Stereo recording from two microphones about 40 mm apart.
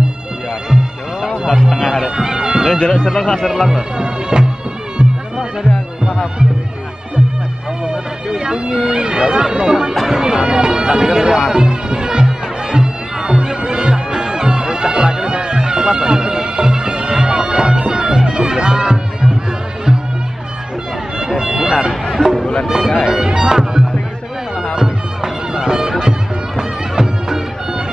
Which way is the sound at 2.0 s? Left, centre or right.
Centre.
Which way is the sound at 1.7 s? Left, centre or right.
Centre.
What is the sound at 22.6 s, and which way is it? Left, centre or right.
Speech, centre.